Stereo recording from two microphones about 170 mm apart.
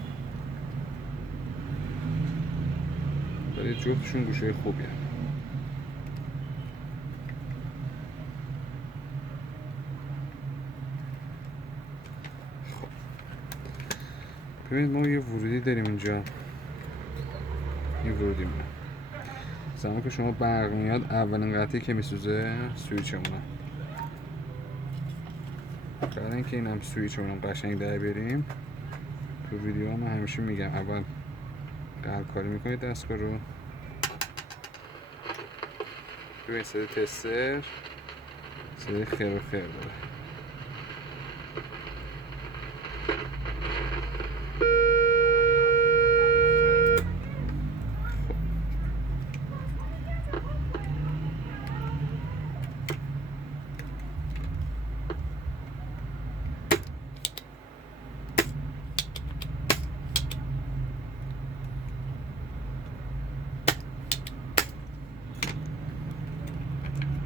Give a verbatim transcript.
ولی جفتشون گوشه خوبی هست. خب ببینید ما یه ورودی داریم اینجا، این ورودی مونه. زمان که شما برق میاد اولین قطعی که میسوزه سویچمونه. بعد اینکه اینم سویچمون قشنگ در بیاریم، تو ویدیو من همیشه میگم اول قلب کاری میکنید دستگاه رو، ببینید صدای تستر صدای خیر و خیر داره.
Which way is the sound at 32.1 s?
75° left (ahead or behind).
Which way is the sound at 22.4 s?
70° left (ahead or behind).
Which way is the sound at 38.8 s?
70° left (ahead or behind).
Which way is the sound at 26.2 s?
75° left (ahead or behind).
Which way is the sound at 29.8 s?
75° left (ahead or behind).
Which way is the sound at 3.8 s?
65° left (ahead or behind).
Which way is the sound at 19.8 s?
70° left (ahead or behind).